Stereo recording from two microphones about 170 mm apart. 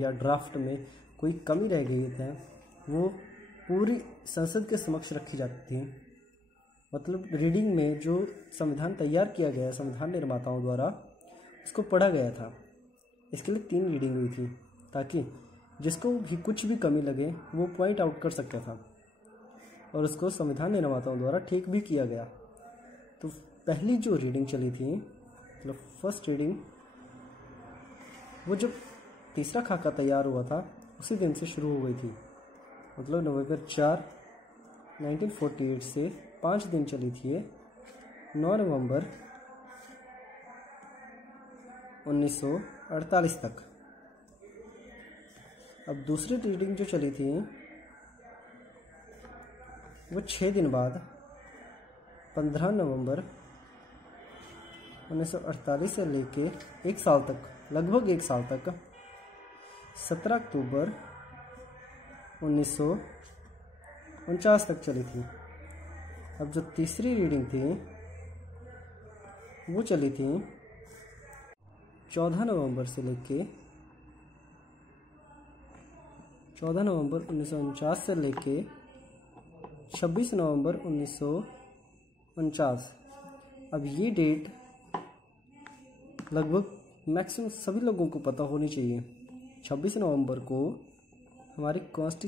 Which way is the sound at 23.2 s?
30° left (ahead or behind).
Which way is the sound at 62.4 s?
35° left (ahead or behind).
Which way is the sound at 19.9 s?
30° left (ahead or behind).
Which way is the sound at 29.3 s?
30° left (ahead or behind).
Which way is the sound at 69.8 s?
35° left (ahead or behind).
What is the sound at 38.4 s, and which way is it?
Speech, 30° left (ahead or behind).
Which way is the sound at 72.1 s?
25° left (ahead or behind).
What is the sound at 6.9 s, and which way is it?
Speech, 25° left (ahead or behind).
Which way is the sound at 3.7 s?
25° left (ahead or behind).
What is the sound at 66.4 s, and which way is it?
Speech, 35° left (ahead or behind).